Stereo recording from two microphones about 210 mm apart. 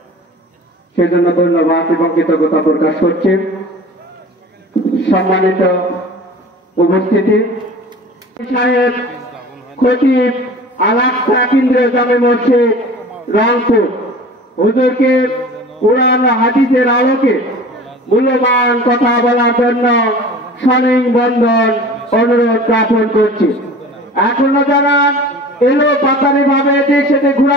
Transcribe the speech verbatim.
সেজন্য ধন্যবাদ এবং কৃতজ্ঞতা প্রকাশ করছি। সম্মানিত উপস্থিতি, সাহেব খতিব আল-আকসা কেন্দ্রীয় জামে মসজিদ রংপুর, হুজুরকে কুরআন ও হাদিসের আলোকে মূল্যবান কথা বলার জন্য সনিং বন্ধন অনুরোধ জ্ঞাপন করছি। এখনো যারা এলো পাতারি ভাবে দেশে ঘুরা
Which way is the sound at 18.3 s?
60° left (ahead or behind).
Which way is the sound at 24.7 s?
60° left (ahead or behind).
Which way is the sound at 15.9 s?
55° left (ahead or behind).